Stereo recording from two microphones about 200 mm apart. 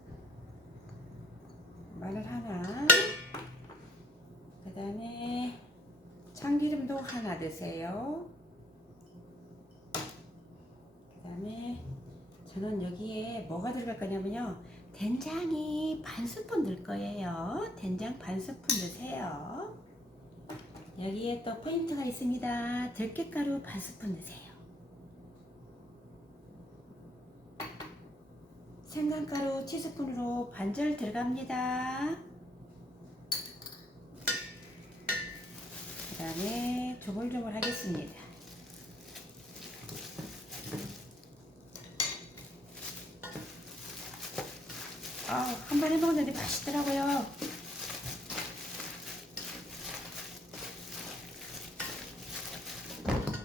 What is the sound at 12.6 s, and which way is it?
Speech, 25° left (ahead or behind).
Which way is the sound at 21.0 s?
25° left (ahead or behind).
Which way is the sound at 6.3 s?
15° left (ahead or behind).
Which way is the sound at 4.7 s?
25° left (ahead or behind).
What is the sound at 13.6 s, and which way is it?
A woman's voice, 15° left (ahead or behind).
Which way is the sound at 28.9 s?
15° left (ahead or behind).